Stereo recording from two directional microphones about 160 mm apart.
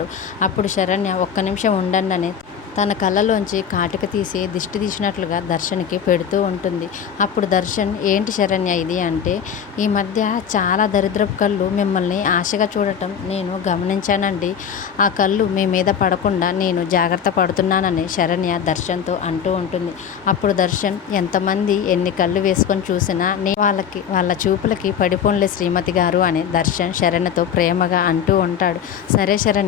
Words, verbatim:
అప్పుడు శరణ్య ఒక్క నిమిషం ఉండండి అని తన కళ్ళలోంచి కాటుక తీసి దిష్టి తీసినట్లుగా దర్శన్కి పెడుతూ ఉంటుంది. అప్పుడు దర్శన్ ఏంటి శరణ్య ఇది అంటే, ఈ మధ్య చాలా దరిద్రపు కళ్ళు మిమ్మల్ని ఆశగా చూడటం నేను గమనించానండి. ఆ కళ్ళు మీ మీద పడకుండా నేను జాగ్రత్త పడుతున్నానని శరణ్య దర్శన్తో అంటూ ఉంటుంది. అప్పుడు దర్శన్ ఎంతమంది ఎన్ని కళ్ళు వేసుకొని చూసినా నేను వాళ్ళకి వాళ్ళ చూపులకి పడిపోన్లే శ్రీమతి గారు అని దర్శన్ శరణ్యతో ప్రేమగా అంటూ ఉంటాడు. సరే శరణ్య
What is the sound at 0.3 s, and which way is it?
Speech, 50° left (ahead or behind).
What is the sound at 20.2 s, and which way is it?
Speech, 55° left (ahead or behind).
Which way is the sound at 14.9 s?
55° left (ahead or behind).